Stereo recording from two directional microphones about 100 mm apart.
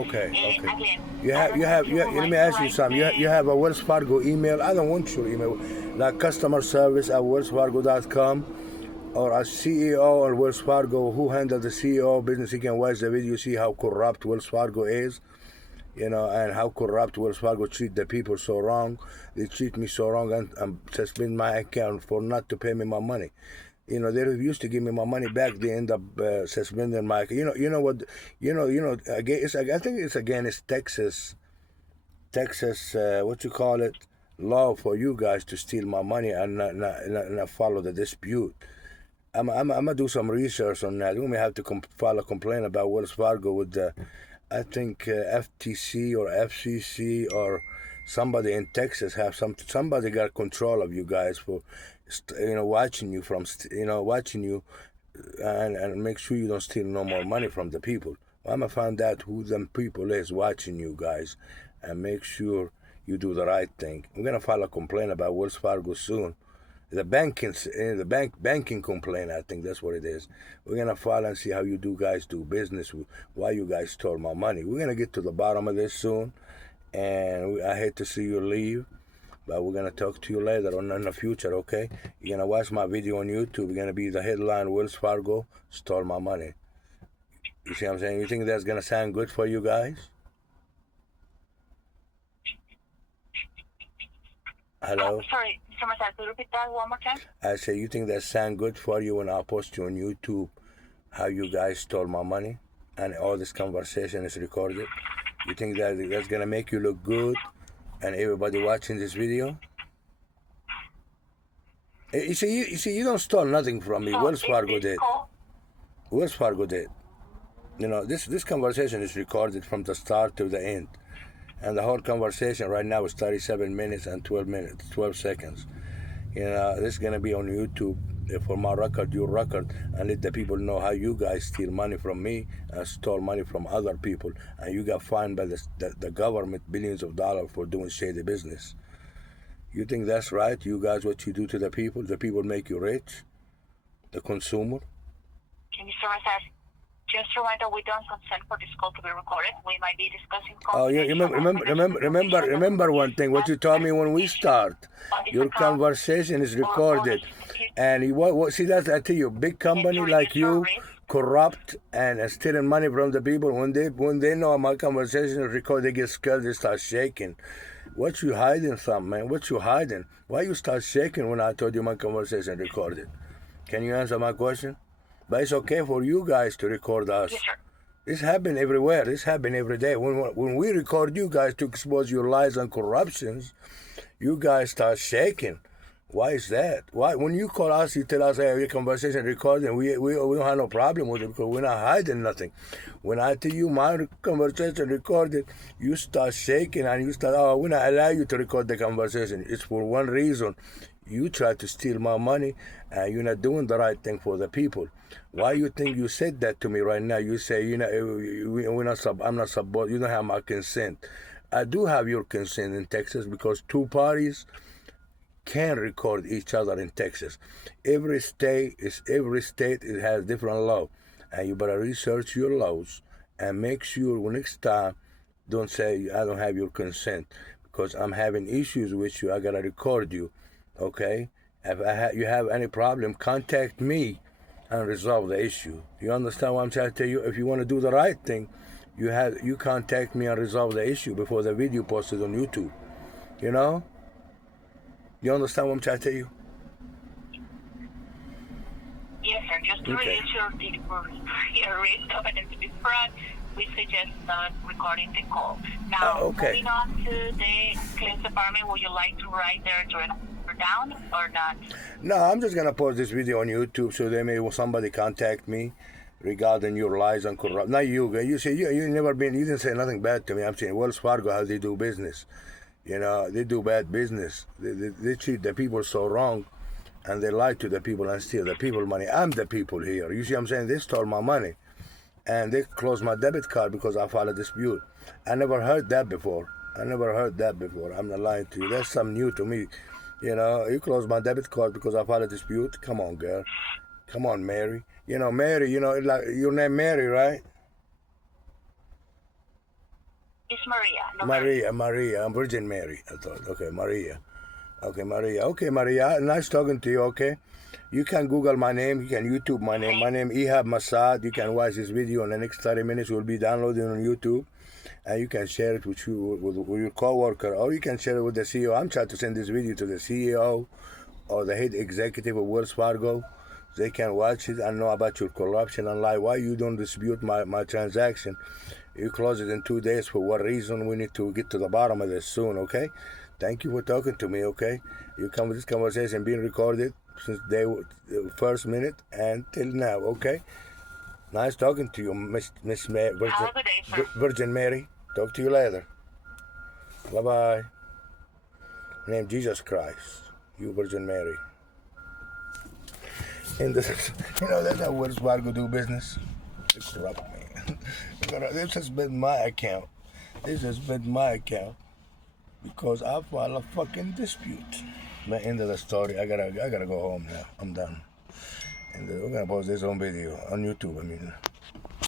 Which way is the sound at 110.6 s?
20° left (ahead or behind).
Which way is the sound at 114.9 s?
20° left (ahead or behind).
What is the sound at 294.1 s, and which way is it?
Speech, 5° right (ahead or behind).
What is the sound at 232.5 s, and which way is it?
Speech, 10° right (ahead or behind).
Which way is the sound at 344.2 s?
Centre (ahead or behind).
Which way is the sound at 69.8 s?
10° right (ahead or behind).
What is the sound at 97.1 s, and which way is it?
Speech, centre (ahead or behind).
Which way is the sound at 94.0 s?
15° left (ahead or behind).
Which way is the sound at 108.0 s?
Centre (ahead or behind).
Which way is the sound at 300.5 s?
25° left (ahead or behind).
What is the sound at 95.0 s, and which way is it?
Speech, 25° left (ahead or behind).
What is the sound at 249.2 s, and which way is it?
Speech, 15° left (ahead or behind).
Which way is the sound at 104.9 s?
25° left (ahead or behind).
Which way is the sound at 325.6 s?
5° right (ahead or behind).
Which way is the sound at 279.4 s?
15° right (ahead or behind).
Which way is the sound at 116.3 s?
5° left (ahead or behind).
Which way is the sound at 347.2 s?
5° left (ahead or behind).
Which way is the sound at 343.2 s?
30° left (ahead or behind).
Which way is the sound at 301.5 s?
Centre (ahead or behind).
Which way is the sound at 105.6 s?
Centre (ahead or behind).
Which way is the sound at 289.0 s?
10° right (ahead or behind).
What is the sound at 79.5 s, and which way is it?
Speech, 5° right (ahead or behind).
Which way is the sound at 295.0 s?
15° right (ahead or behind).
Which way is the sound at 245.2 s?
5° right (ahead or behind).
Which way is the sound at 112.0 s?
Centre (ahead or behind).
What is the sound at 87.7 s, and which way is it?
Speech, centre (ahead or behind).